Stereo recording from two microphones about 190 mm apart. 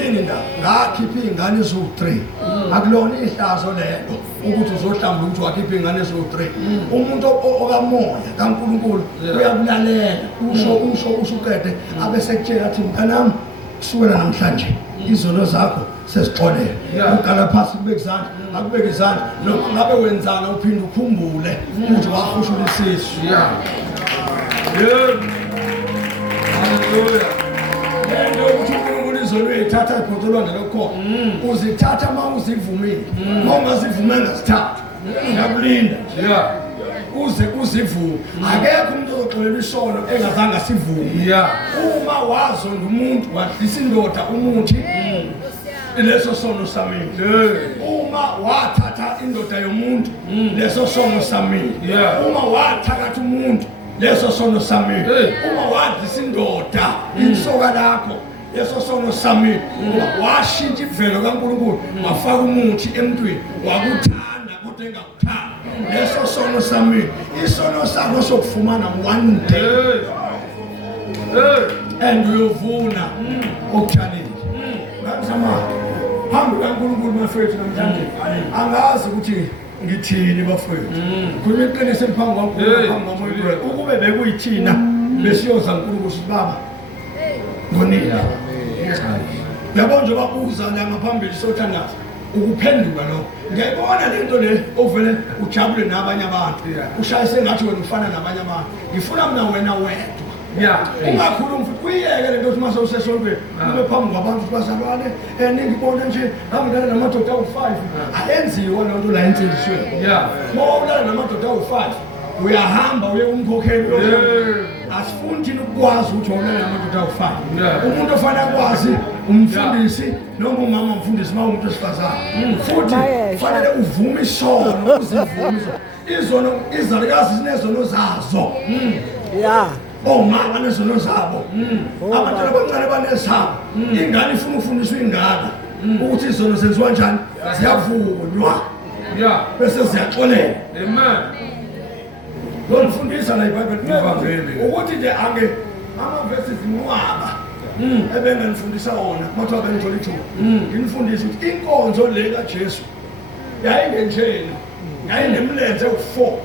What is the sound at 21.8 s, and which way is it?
A man's voice, 55° right (ahead or behind).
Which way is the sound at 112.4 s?
60° right (ahead or behind).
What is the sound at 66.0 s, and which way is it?
Speech, 60° right (ahead or behind).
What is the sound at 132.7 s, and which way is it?
Speech, 60° right (ahead or behind).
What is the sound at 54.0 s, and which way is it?
Speech, 60° right (ahead or behind).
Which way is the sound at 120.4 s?
60° right (ahead or behind).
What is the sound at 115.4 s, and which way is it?
Speech, 60° right (ahead or behind).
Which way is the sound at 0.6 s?
60° right (ahead or behind).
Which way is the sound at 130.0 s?
60° right (ahead or behind).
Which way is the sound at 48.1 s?
65° right (ahead or behind).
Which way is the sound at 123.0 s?
5° right (ahead or behind).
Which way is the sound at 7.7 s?
55° right (ahead or behind).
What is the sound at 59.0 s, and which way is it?
Speech, 65° right (ahead or behind).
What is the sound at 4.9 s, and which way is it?
A man's voice, 60° right (ahead or behind).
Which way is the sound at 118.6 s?
65° right (ahead or behind).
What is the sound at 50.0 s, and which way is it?
Speech, 60° right (ahead or behind).